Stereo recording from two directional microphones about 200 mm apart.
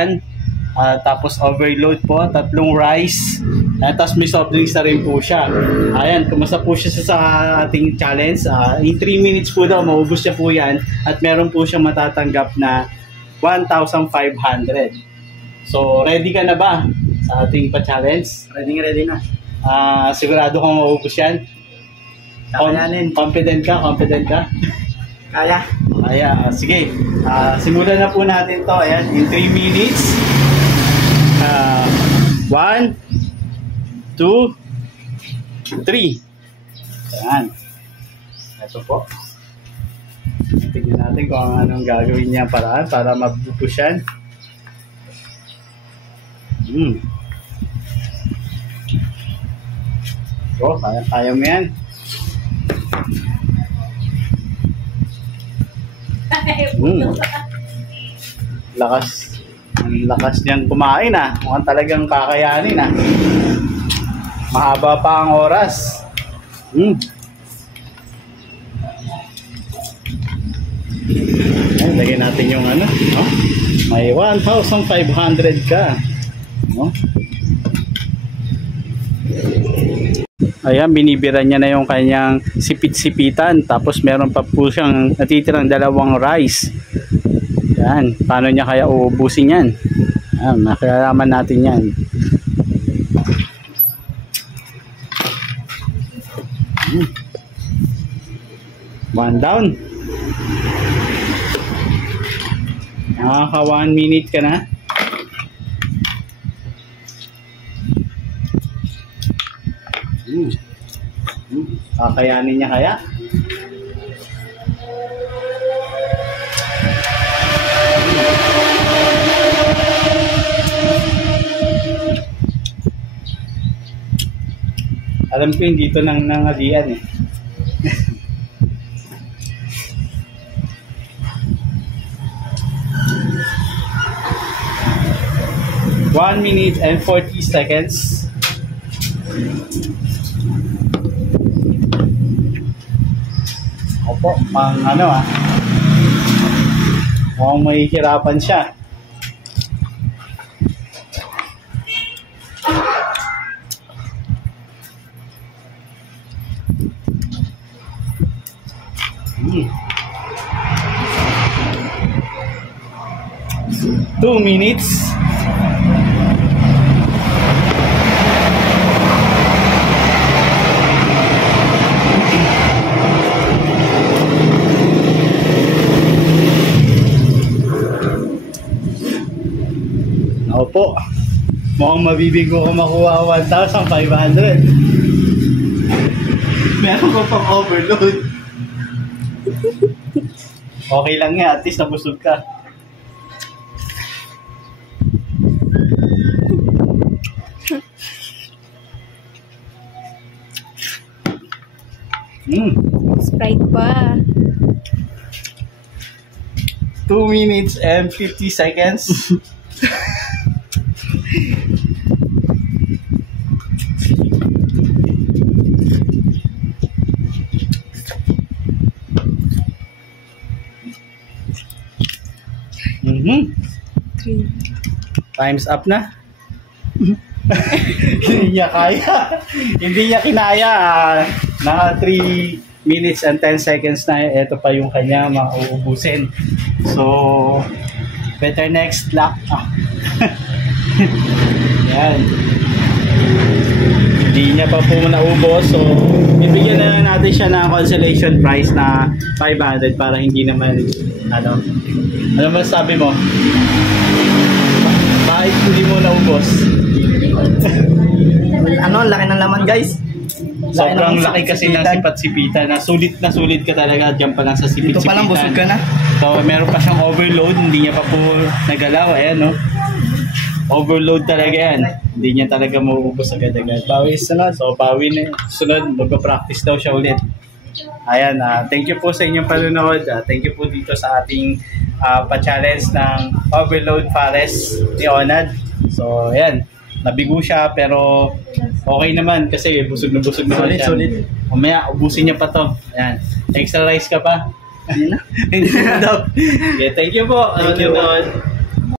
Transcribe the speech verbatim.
Uh, tapos overload po, tatlong rice, uh, tapos may soft drinks na rin po siya. Ayan, kumusta po siya sa ating challenge. Uh, in three minutes po daw, maubos siya po yan. At meron po siyang matatanggap na one thousand five hundred. So, ready ka na ba sa ating pa-challenge? Ready ready na. Uh, sigurado kang maubos yan? Kakayanin. Confident ka? Confident ka? Kaya. Kaya. Uh, sige. Uh, simulan na po natin to. Ayan, in three minutes. Uh, one, two, three. Ayan. Ito po. Tignan natin kung anong gagawin niya para para mapupusyan. Hmm. So, kaya kaya mo yan. Hmm. Lakas. Ang lakas niyang kumain ah. Mukhang talagang kakayanin ah. Mahaba pa ang oras. Hmm. Ay, lagyan natin yung ano. No? May one thousand five hundred ka. No? Ayan, binibiran niya na yung kanyang sipit-sipitan. Tapos meron pa po siyang natitirang dalawang rice. Yan. Paano niya kaya uubusin yan? Ayan, makilalaman natin yan. Hmm. One down. Nakaka one minute ka na. Hmm. Hmm. Kakayanin niya kaya? Alam ko hindi ito nang nangalian eh. one minute and forty seconds. Opo, pang ano ah. Mukhang may hirapan siya. Hmm. Two minutes. Opo, mukhang mabibigo ko makuha one thousand five hundred. Meron ko pang overload. Okay lang yan, at least nabusog ka. Mm. Sprite pa. two minutes and fifty seconds. Mm-hmm. Three. Time's up na. Hindi niya kaya. Hindi niya kinaya. Naka three minutes and ten seconds na. Ito pa yung kanya mauubusin. So, better next luck. Ah. Yan. Hindi niya pa po naubos. So, ibigyan na lang natin siya ng consolation prize na five hundred para hindi naman ano. Ano ba sabi mo? Bakit hindi mo naubos? Ano, laki ng laman guys. Sobrang laki kasi ng sipat-sipitan na sulit na sulit ka talaga dyan pa lang sa sipit-sipitan. Ito pa lang busog ka na. So meron pa siyang overload, hindi niya pa po nagalaw. Ayan no. Overload talaga yan. Hindi niya talaga mauubos agad-agad. Bawi sunod. So bawi na. Sunod, magpa-practice daw siya ulit. Ayan, uh, thank you po sa inyong panonood. Uh, thank you po dito sa ating uh, pa-challenge ng Overload Forest ni Onad. So ayan. Nabigo siya pero okay naman kasi busog na busog na siya. Solid. Mamaya ubusin niya pa to. Ayan. Extra rice ka pa? Hindi na. Hindi na daw. Okay, thank you po. Thank you.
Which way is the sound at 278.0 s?
10° right (ahead or behind).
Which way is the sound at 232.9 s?
15° right (ahead or behind).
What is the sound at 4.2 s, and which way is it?
Speech, 25° right (ahead or behind).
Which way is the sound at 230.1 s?
20° right (ahead or behind).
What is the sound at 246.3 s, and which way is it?
Speech, 25° right (ahead or behind).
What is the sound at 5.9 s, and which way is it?
Speech, 35° right (ahead or behind).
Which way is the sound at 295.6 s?
10° left (ahead or behind).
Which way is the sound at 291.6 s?
25° right (ahead or behind).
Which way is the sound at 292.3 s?
40° right (ahead or behind).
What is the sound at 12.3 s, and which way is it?
A man's voice, 15° right (ahead or behind).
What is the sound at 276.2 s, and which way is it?
Speech, 30° right (ahead or behind).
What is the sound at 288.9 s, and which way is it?
Speech, 40° right (ahead or behind).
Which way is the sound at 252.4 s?
25° right (ahead or behind).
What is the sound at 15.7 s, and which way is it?
Speech, 30° right (ahead or behind).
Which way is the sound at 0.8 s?
50° right (ahead or behind).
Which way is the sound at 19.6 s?
30° right (ahead or behind).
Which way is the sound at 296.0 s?
15° right (ahead or behind).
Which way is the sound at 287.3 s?
50° right (ahead or behind).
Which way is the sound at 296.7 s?
25° right (ahead or behind).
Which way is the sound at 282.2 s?
10° right (ahead or behind).